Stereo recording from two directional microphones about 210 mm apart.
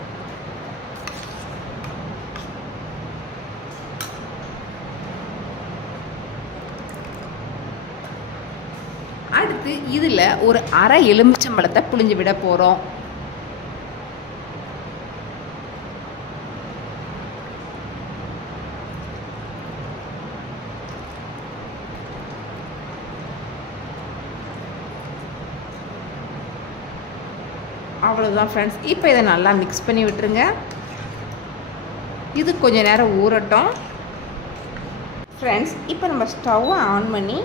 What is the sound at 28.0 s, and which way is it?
A woman's voice, 45° left (ahead or behind).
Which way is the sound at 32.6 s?
50° left (ahead or behind).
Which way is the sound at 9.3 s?
50° left (ahead or behind).